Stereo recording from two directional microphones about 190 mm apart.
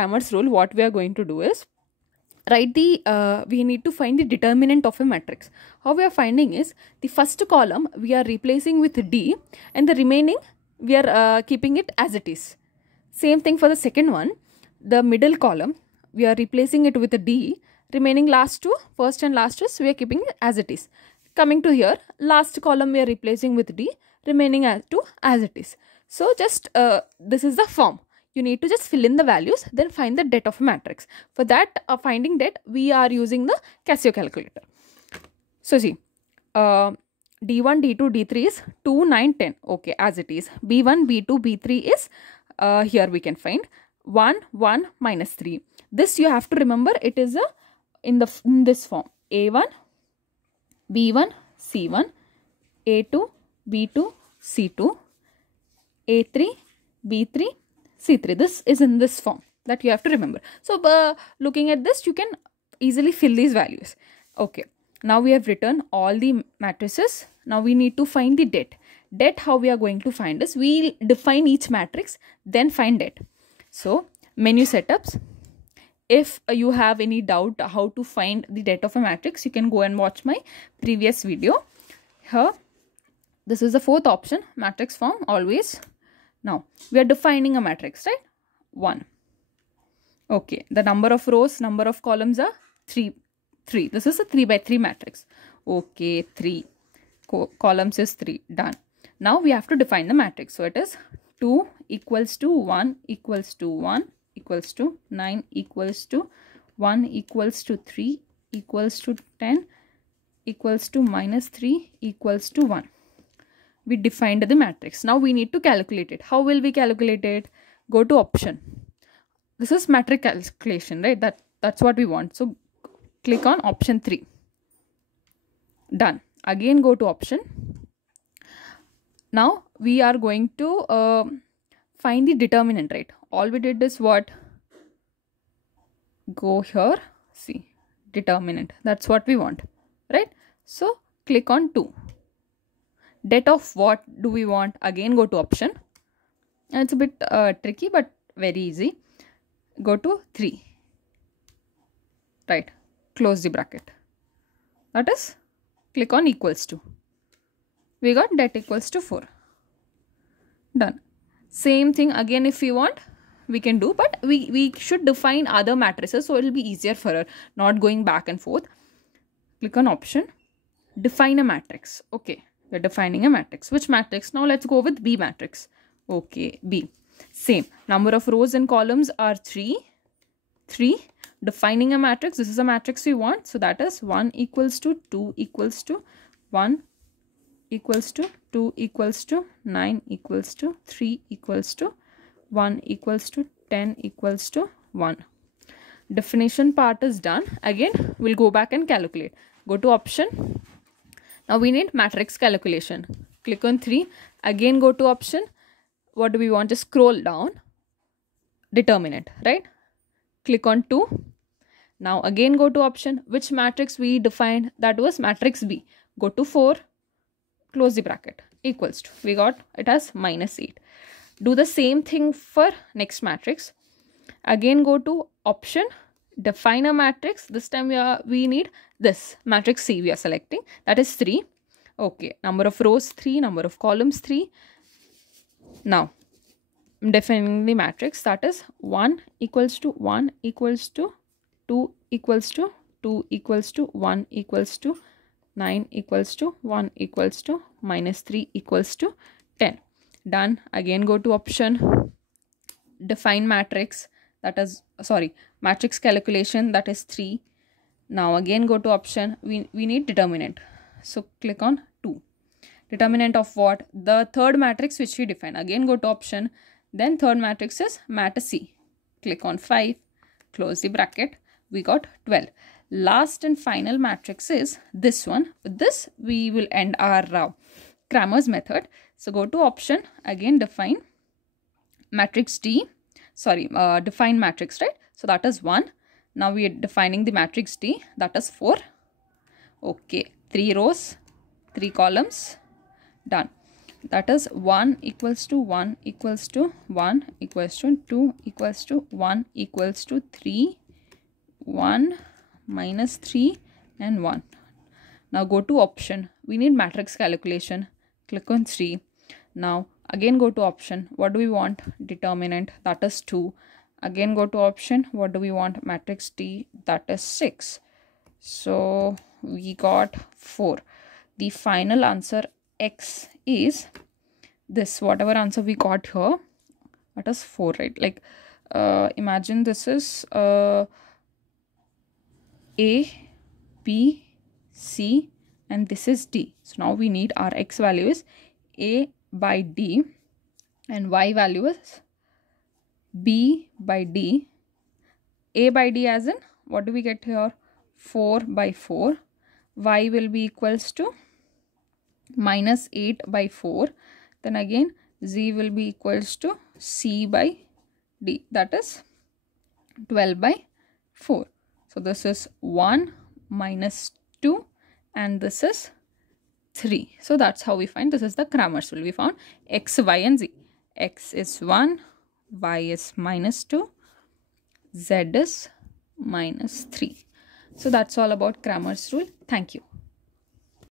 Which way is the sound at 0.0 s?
35° left (ahead or behind).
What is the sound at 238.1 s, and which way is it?
Speech, 45° left (ahead or behind).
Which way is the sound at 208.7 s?
45° left (ahead or behind).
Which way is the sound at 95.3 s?
50° left (ahead or behind).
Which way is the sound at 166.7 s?
45° left (ahead or behind).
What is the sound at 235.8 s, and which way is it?
Speech, 45° left (ahead or behind).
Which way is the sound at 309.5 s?
40° left (ahead or behind).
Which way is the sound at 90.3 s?
50° left (ahead or behind).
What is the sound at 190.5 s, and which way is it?
A woman's voice, 50° left (ahead or behind).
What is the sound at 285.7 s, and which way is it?
Speech, 45° left (ahead or behind).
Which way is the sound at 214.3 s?
45° left (ahead or behind).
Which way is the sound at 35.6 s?
40° left (ahead or behind).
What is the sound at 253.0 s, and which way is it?
Speech, 50° left (ahead or behind).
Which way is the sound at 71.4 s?
35° left (ahead or behind).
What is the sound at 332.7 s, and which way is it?
Speech, 45° left (ahead or behind).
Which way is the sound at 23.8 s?
40° left (ahead or behind).